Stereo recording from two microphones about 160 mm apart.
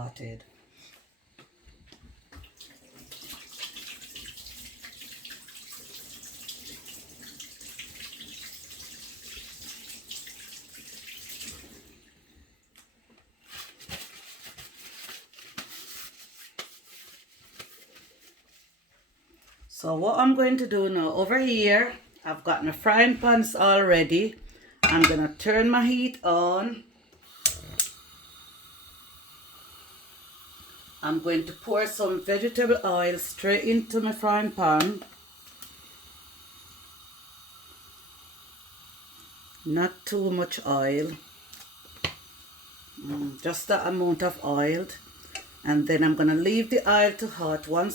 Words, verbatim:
started. So what I'm going to do now, over here, I've got my frying pans all ready. I'm going to turn my heat on. I'm going to pour some vegetable oil straight into my frying pan. Not too much oil. Mm, just that amount of oil. And then I'm going to leave the oil to hot. Once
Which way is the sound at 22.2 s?
55° right (ahead or behind).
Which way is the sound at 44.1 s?
55° right (ahead or behind).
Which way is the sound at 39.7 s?
65° right (ahead or behind).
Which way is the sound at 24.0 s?
55° right (ahead or behind).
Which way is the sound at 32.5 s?
60° right (ahead or behind).